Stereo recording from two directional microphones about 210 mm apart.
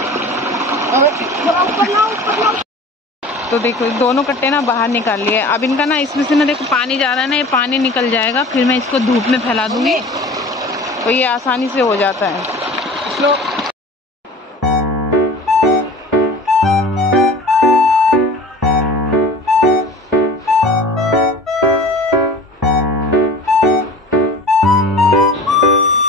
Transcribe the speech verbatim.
तो देखो दोनों कट्टे ना बाहर निकाल लिए। अब इनका ना इसमें से ना देखो पानी जा रहा है ना, ये पानी निकल जाएगा, फिर मैं इसको धूप में फैला दूंगी तो ये आसानी से हो जाता है। चलो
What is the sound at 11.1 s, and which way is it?
Speech, 10° left (ahead or behind).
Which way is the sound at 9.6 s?
Centre (ahead or behind).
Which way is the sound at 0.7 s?
15° right (ahead or behind).